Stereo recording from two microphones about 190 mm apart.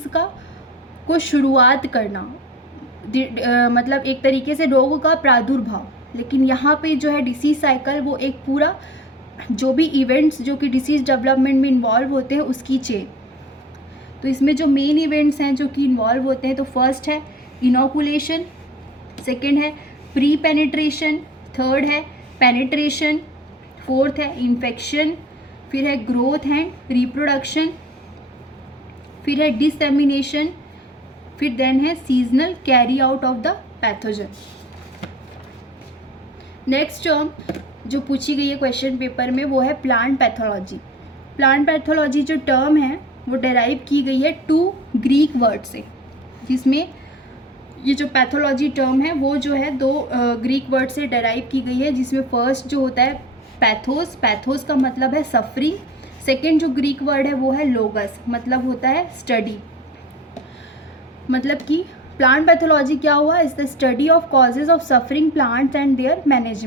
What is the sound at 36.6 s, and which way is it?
A woman's voice, 70° left (ahead or behind).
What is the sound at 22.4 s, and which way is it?
A woman's voice, 60° left (ahead or behind).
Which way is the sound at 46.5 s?
60° left (ahead or behind).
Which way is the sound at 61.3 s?
75° left (ahead or behind).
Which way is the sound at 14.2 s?
65° left (ahead or behind).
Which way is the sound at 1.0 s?
80° left.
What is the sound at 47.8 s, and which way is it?
A woman's voice, 75° left (ahead or behind).